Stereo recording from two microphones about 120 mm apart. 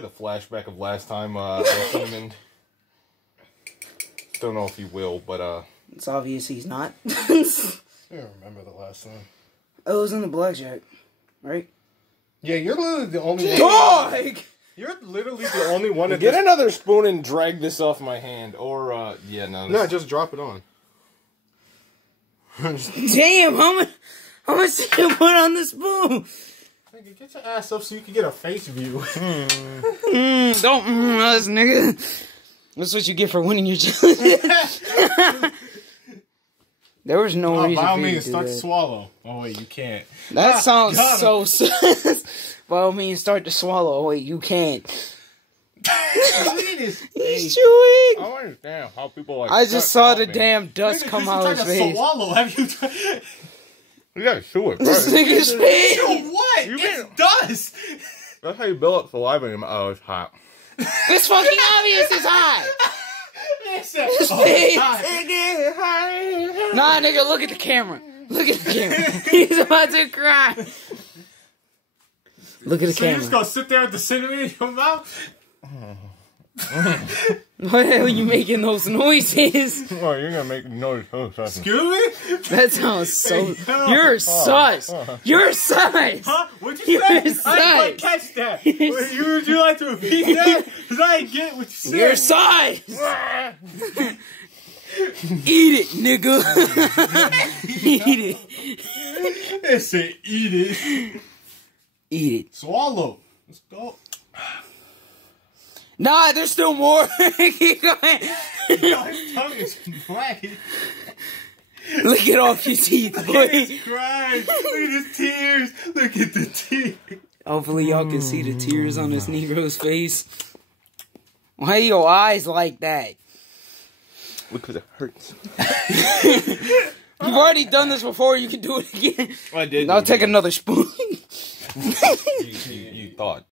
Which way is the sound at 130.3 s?
5° left (ahead or behind).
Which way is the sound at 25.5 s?
50° right (ahead or behind).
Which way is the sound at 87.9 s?
65° left (ahead or behind).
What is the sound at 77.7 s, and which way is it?
Speech, 65° right (ahead or behind).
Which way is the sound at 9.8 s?
35° right (ahead or behind).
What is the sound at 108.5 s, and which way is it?
Speech, 45° right (ahead or behind).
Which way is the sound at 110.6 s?
30° right (ahead or behind).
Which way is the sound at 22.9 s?
50° right (ahead or behind).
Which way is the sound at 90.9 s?
75° left (ahead or behind).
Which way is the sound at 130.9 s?
40° right (ahead or behind).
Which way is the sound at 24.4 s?
25° right (ahead or behind).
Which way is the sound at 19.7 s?
Centre (ahead or behind).